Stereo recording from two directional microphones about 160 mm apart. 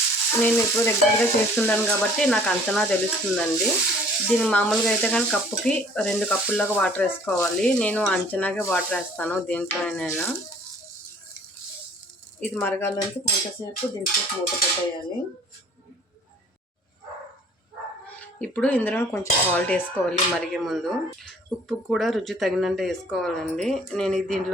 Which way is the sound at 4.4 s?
5° left (ahead or behind).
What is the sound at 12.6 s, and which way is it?
Cutlery, 15° left (ahead or behind).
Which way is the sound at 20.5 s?
Centre (ahead or behind).